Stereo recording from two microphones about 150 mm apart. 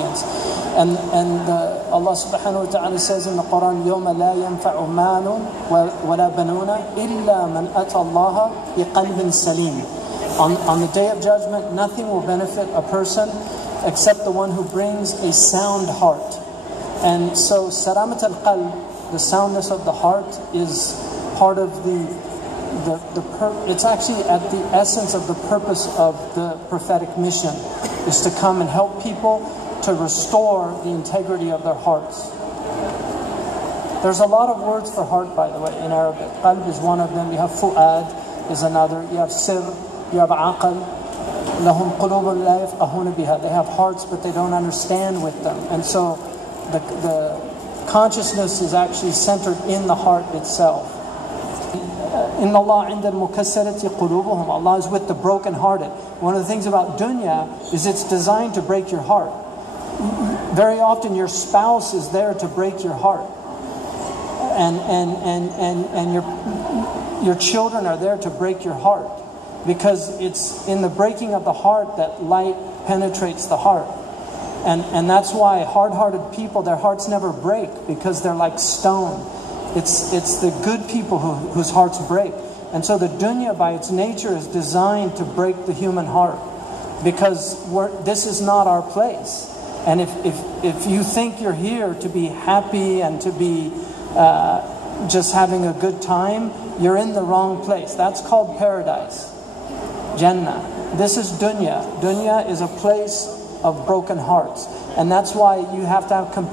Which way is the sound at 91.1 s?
10° left (ahead or behind).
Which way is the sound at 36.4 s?
15° left (ahead or behind).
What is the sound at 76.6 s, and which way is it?
A woman's voice, 20° left (ahead or behind).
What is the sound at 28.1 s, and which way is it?
Speech, 20° left (ahead or behind).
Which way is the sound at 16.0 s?
25° left (ahead or behind).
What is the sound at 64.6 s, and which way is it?
A woman's voice, 20° left (ahead or behind).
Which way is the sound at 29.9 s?
20° left (ahead or behind).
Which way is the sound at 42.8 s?
20° left (ahead or behind).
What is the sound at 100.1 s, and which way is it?
A man's voice, 10° left (ahead or behind).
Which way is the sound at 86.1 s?
15° left (ahead or behind).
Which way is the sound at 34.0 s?
20° left (ahead or behind).